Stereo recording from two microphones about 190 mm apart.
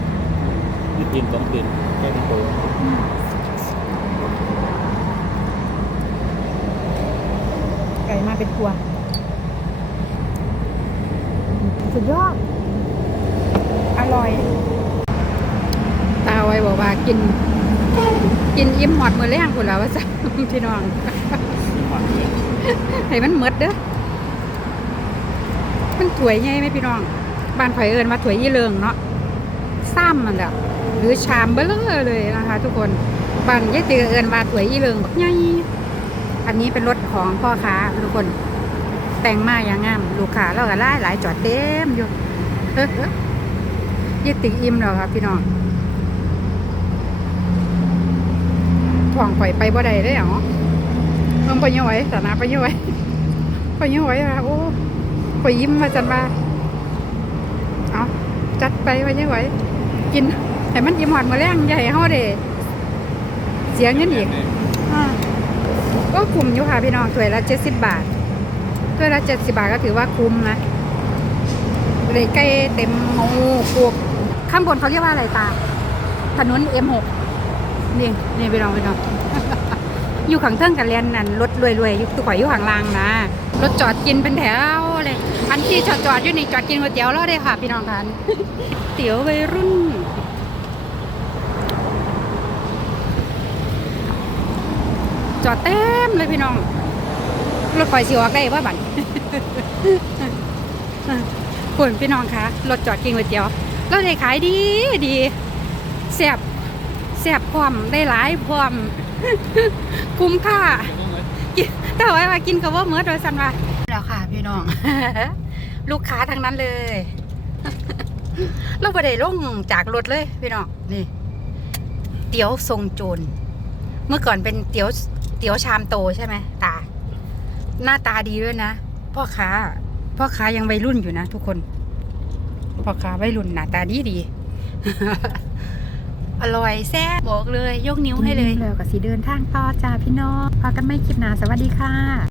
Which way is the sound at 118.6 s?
15° left (ahead or behind).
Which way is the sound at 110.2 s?
Centre (ahead or behind).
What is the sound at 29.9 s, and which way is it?
Speech, 5° left (ahead or behind).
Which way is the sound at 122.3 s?
15° left (ahead or behind).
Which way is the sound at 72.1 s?
5° left (ahead or behind).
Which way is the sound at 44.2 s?
10° left (ahead or behind).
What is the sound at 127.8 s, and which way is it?
Speech, 15° left (ahead or behind).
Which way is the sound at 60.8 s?
5° left (ahead or behind).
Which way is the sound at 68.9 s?
5° left (ahead or behind).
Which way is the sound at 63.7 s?
5° left (ahead or behind).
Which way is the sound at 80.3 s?
5° left (ahead or behind).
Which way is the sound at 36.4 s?
10° left (ahead or behind).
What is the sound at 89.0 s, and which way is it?
Speech, centre (ahead or behind).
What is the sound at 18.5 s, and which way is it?
Speech, 5° left (ahead or behind).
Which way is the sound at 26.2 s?
Centre (ahead or behind).